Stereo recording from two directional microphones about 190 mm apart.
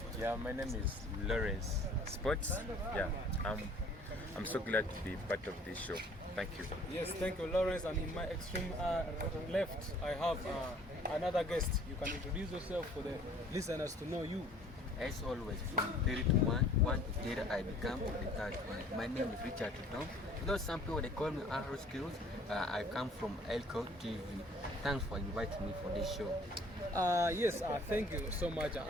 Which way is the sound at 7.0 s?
5° left (ahead or behind).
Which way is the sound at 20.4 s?
Centre (ahead or behind).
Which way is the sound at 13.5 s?
15° right (ahead or behind).